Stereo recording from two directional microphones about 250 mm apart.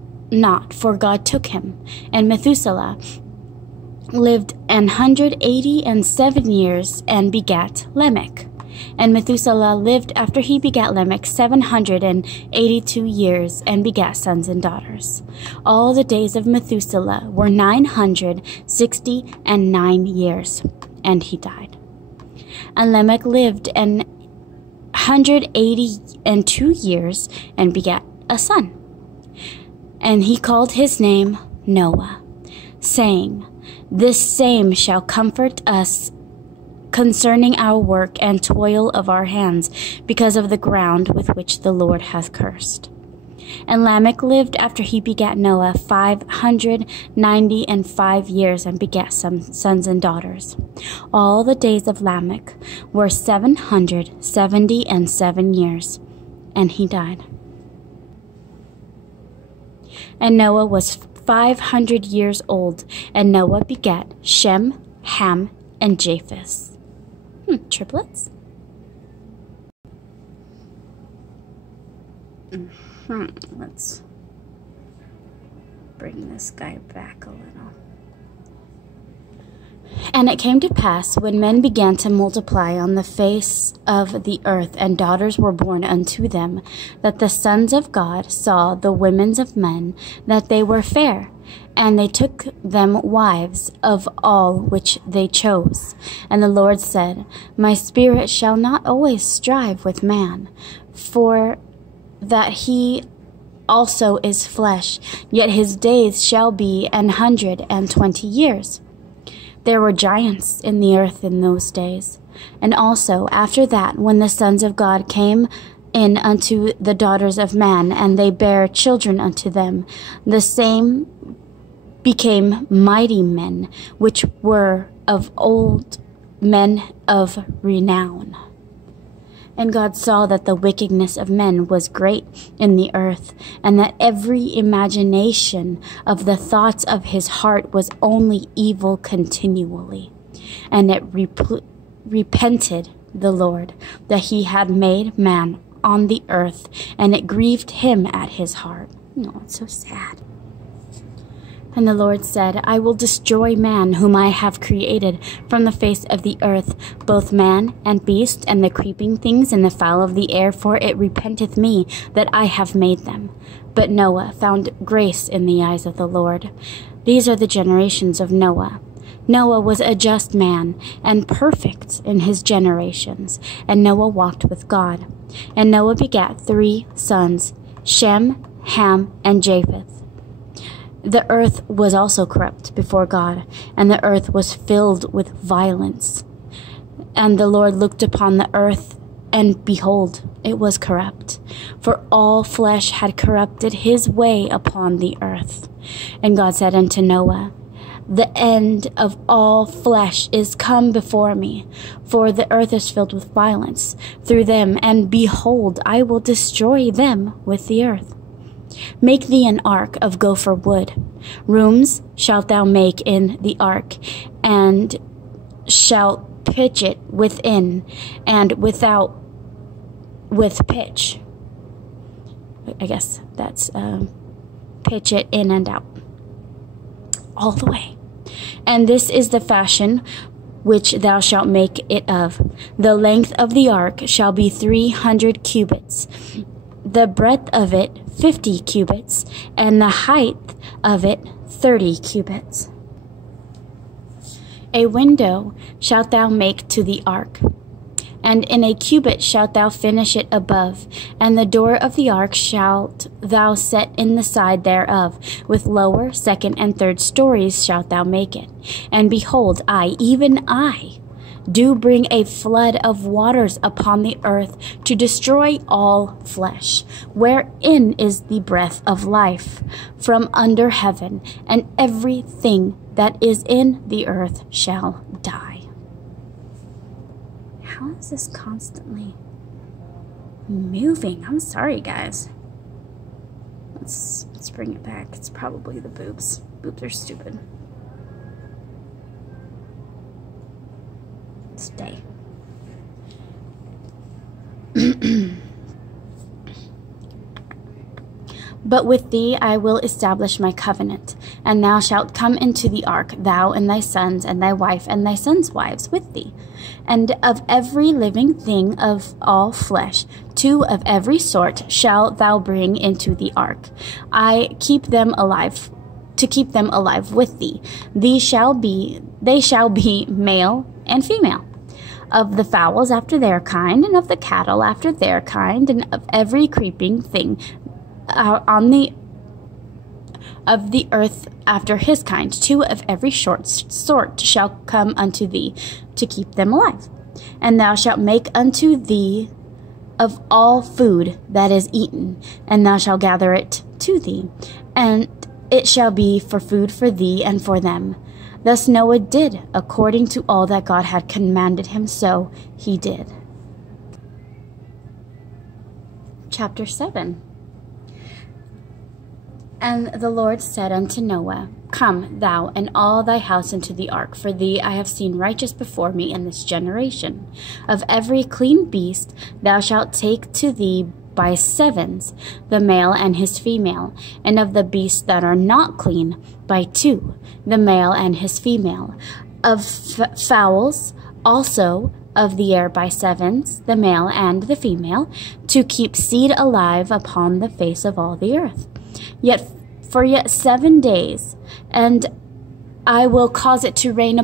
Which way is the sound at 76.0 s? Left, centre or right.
Centre.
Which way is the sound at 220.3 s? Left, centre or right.
Right.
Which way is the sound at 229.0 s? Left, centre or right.
Right.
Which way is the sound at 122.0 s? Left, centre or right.
Centre.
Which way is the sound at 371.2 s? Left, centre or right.
Centre.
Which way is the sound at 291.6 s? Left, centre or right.
Centre.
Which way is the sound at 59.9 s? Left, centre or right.
Right.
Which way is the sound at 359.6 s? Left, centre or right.
Centre.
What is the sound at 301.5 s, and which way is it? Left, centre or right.
A woman's voice, centre.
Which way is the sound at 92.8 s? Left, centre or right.
Right.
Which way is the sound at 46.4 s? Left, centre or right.
Right.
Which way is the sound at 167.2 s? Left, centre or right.
Right.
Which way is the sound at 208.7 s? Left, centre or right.
Right.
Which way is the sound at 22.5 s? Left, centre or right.
Centre.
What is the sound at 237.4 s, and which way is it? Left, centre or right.
A woman's voice, right.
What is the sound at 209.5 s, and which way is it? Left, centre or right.
A woman's voice, right.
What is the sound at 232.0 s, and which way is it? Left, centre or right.
A woman's voice, right.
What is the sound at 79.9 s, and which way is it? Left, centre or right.
A woman's voice, centre.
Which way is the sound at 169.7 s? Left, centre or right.
Right.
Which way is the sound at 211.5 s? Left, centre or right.
Right.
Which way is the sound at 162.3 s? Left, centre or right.
Right.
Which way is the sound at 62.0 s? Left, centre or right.
Right.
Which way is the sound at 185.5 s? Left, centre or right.
Centre.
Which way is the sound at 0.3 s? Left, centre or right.
Right.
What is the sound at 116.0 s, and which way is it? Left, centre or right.
A woman's voice, centre.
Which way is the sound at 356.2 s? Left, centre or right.
Centre.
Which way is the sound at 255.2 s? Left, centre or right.
Right.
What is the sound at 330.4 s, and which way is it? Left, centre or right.
A woman's voice, centre.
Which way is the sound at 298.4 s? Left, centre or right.
Centre.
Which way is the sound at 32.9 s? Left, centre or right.
Right.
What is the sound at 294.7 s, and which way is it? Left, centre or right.
Throat clearing, centre.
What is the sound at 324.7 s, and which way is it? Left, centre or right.
A woman's voice, centre.